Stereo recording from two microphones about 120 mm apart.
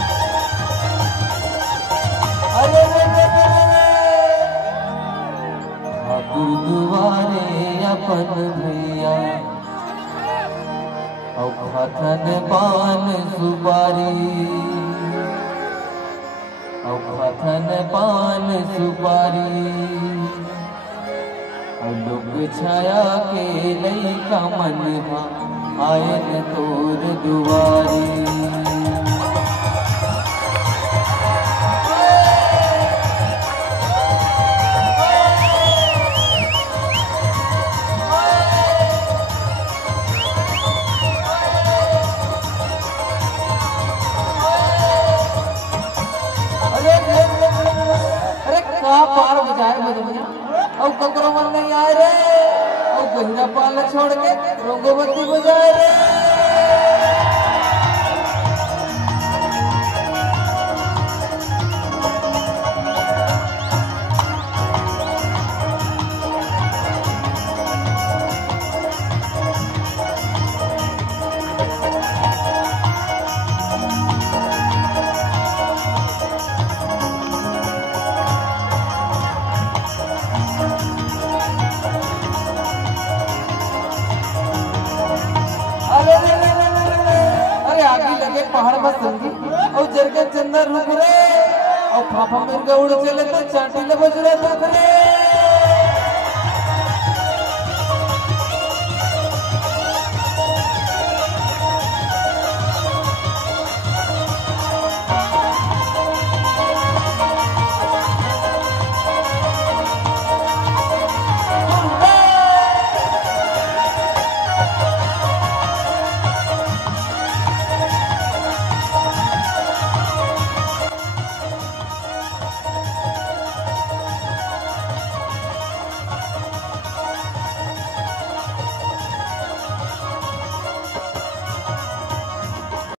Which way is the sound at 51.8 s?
20° right (ahead or behind).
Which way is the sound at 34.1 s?
55° right (ahead or behind).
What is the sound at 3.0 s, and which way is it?
Music, 60° right (ahead or behind).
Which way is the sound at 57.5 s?
55° right (ahead or behind).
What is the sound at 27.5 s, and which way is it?
Music, 20° right (ahead or behind).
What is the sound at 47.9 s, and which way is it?
Music, 20° right (ahead or behind).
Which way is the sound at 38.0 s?
20° right (ahead or behind).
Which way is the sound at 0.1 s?
25° right (ahead or behind).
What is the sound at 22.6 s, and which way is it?
Music, 60° right (ahead or behind).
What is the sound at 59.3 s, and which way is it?
Music, 20° right (ahead or behind).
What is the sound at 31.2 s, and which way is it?
Music, 55° right (ahead or behind).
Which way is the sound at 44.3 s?
20° right (ahead or behind).